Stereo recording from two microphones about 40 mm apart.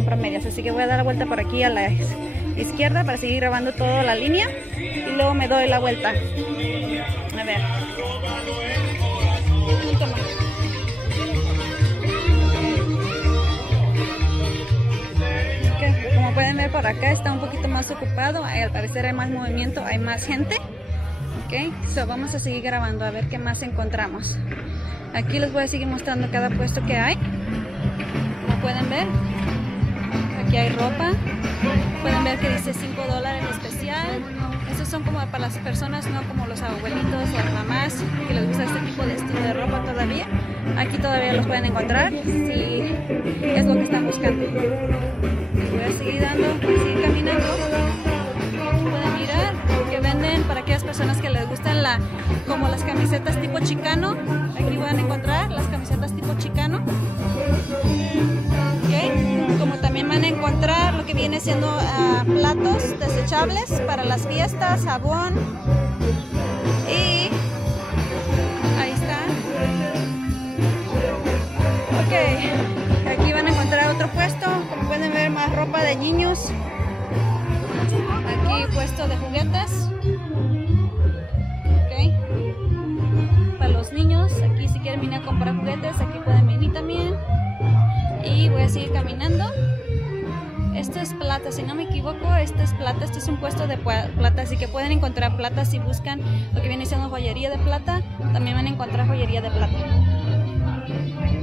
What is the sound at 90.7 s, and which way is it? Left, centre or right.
Speech, centre.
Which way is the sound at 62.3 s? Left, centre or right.
Right.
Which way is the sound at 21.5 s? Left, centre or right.
Right.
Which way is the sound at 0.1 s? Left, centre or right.
Right.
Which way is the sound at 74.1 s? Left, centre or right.
Centre.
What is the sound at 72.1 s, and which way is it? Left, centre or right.
Music, centre.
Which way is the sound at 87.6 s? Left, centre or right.
Centre.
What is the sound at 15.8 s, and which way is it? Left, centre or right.
Speech, right.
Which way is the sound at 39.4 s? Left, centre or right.
Centre.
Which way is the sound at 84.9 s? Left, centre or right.
Right.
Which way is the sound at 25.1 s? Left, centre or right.
Right.